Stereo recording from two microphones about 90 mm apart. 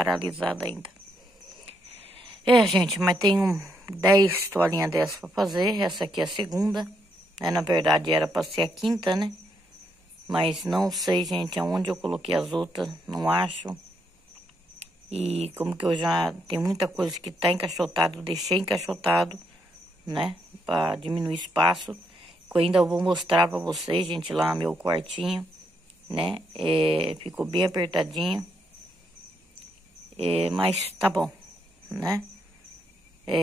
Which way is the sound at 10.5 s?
Centre (ahead or behind).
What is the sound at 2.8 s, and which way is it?
Speech, 35° right (ahead or behind).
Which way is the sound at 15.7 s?
60° right (ahead or behind).